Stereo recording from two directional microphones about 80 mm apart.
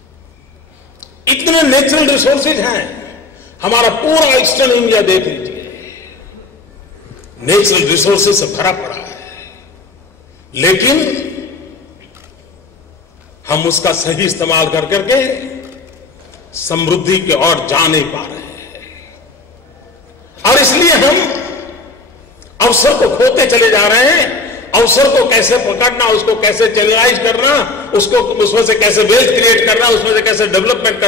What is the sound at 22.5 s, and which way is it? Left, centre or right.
A man's voice, left.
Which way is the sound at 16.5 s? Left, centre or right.
Left.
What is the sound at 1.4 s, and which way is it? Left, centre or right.
A man's voice, left.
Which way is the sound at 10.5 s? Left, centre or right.
Left.